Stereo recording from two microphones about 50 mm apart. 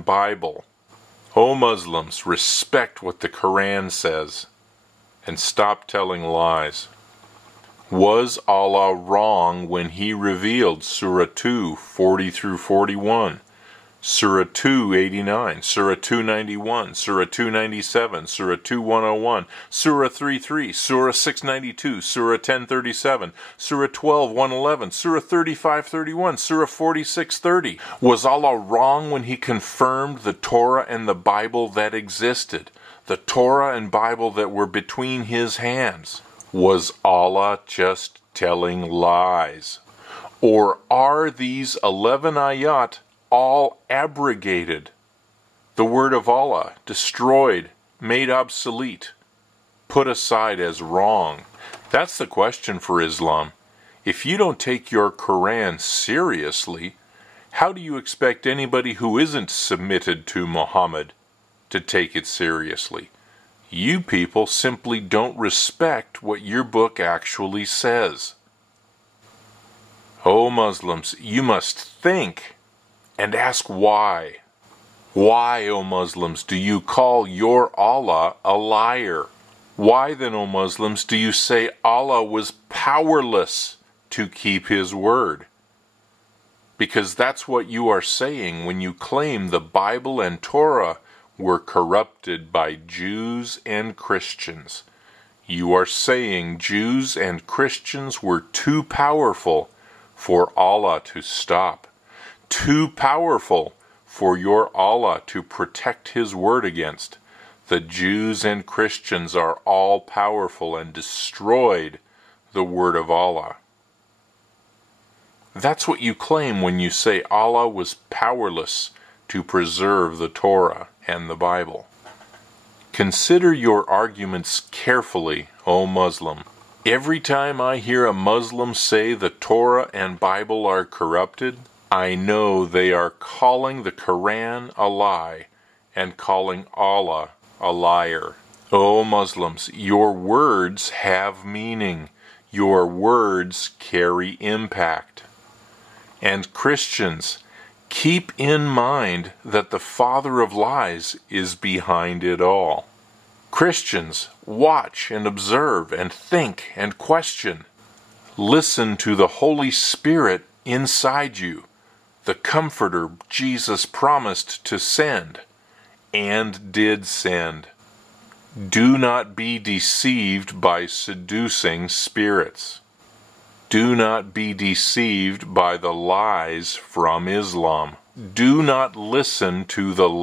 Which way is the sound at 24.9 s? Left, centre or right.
Left.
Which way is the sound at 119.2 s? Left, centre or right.
Left.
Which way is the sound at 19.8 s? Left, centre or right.
Left.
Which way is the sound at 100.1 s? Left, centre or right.
Left.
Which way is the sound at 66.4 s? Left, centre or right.
Left.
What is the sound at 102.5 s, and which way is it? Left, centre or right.
Speech, left.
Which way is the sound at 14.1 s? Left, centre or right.
Left.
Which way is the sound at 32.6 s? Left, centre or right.
Left.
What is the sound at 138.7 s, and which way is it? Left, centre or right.
Speech, left.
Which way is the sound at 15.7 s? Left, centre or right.
Left.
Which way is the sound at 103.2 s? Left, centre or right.
Left.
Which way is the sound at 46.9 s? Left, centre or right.
Left.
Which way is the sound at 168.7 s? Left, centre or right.
Left.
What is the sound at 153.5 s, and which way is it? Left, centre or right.
Speech, left.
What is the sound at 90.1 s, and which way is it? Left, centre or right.
Speech, centre.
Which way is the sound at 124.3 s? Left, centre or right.
Centre.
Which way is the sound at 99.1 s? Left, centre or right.
Left.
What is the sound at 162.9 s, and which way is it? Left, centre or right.
Speech, left.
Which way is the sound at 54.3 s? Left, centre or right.
Left.